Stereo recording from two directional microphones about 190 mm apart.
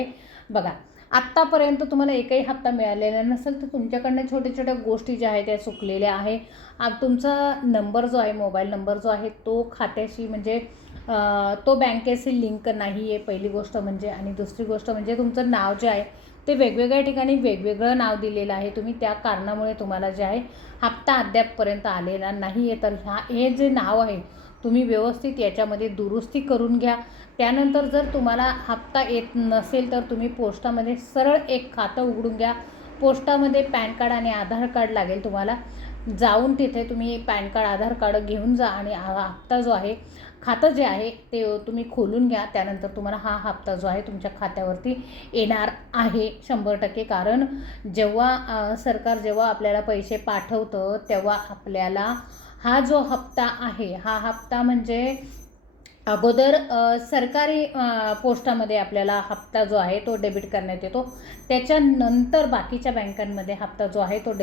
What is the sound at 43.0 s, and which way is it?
A woman's voice, 30° left (ahead or behind).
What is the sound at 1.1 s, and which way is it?
A woman's voice, 30° left (ahead or behind).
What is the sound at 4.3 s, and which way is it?
A woman's voice, 30° left (ahead or behind).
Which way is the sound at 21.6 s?
30° left (ahead or behind).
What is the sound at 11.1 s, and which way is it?
A woman's voice, 30° left (ahead or behind).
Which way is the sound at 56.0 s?
30° left (ahead or behind).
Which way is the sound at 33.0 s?
30° left (ahead or behind).